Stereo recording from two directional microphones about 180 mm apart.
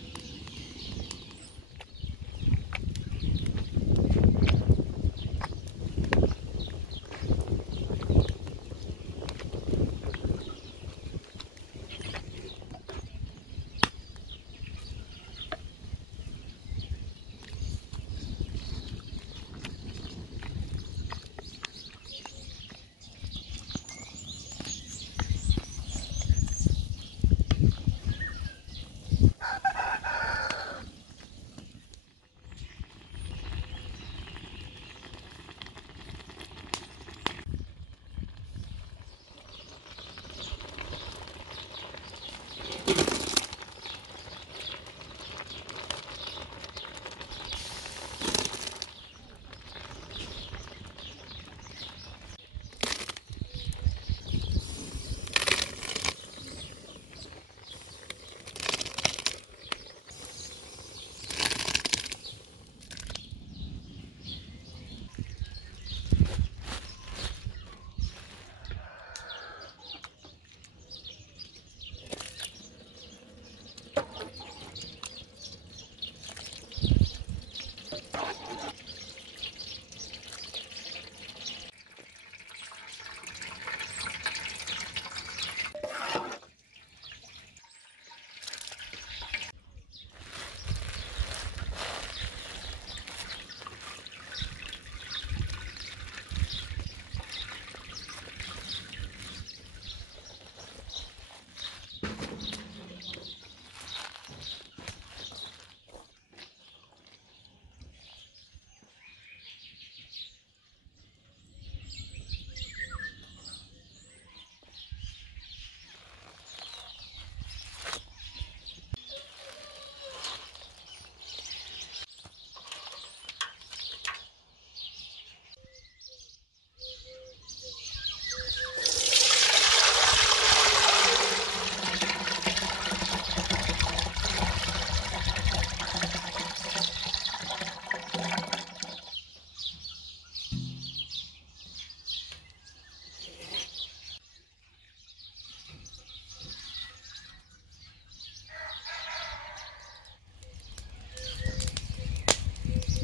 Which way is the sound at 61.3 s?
Centre (ahead or behind).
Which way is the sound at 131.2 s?
5° left (ahead or behind).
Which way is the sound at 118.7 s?
40° right (ahead or behind).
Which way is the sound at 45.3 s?
20° left (ahead or behind).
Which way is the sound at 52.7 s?
5° left (ahead or behind).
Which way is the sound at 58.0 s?
Centre (ahead or behind).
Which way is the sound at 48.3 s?
20° right (ahead or behind).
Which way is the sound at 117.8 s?
10° right (ahead or behind).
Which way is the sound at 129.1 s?
5° left (ahead or behind).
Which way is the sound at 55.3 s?
Centre (ahead or behind).